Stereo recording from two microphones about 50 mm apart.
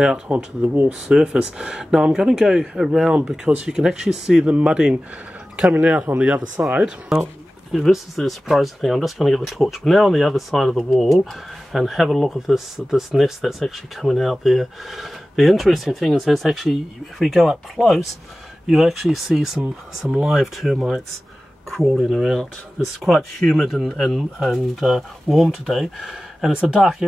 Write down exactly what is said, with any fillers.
out onto the wall surface. Now I'm going to go around because you can actually see the mudding coming out on the other side. Now, this is the surprising thing. I'm just going to get the torch. We're now on the other side of the wall and have a look at this this nest that's actually coming out there. The interesting thing is there's actually, if we go up close, you actually see some some live termites crawling around. It's quite humid and and, and uh, warm today, and it's a dark area.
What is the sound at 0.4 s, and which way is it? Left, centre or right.
Speech, right.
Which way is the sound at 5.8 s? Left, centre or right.
Right.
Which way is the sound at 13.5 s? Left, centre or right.
Centre.